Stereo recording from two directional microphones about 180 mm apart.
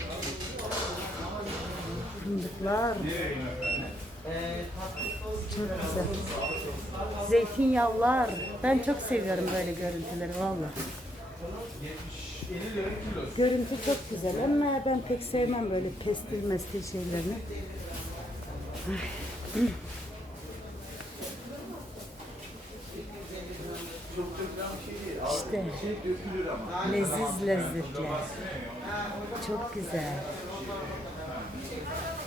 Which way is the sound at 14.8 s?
30° left (ahead or behind).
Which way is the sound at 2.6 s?
15° left (ahead or behind).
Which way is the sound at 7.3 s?
5° right (ahead or behind).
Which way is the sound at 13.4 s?
30° left (ahead or behind).